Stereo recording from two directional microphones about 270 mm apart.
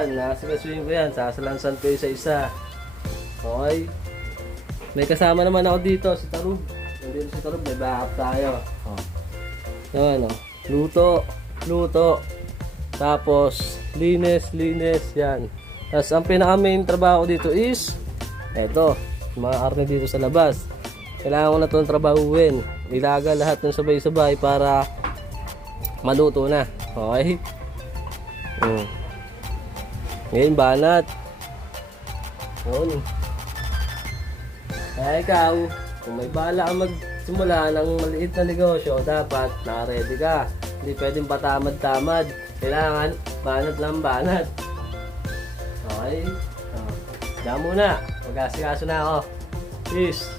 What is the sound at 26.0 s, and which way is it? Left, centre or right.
Speech, centre.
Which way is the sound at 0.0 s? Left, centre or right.
Centre.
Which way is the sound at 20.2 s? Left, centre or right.
Centre.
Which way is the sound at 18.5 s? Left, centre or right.
Centre.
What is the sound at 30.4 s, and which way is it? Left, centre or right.
Speech, centre.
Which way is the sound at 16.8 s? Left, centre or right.
Centre.